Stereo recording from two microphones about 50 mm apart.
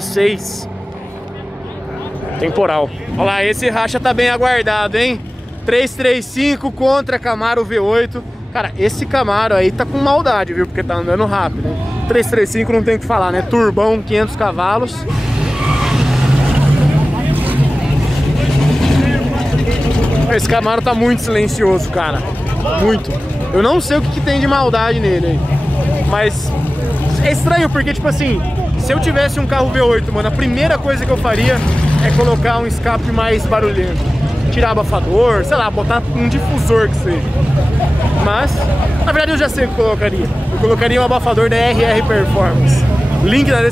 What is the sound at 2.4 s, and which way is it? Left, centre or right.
Speech, centre.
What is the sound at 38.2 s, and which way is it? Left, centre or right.
Speech, centre.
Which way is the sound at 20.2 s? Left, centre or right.
Centre.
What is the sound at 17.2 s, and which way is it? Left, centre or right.
Vehicle, right.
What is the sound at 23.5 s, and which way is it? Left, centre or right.
Speech, centre.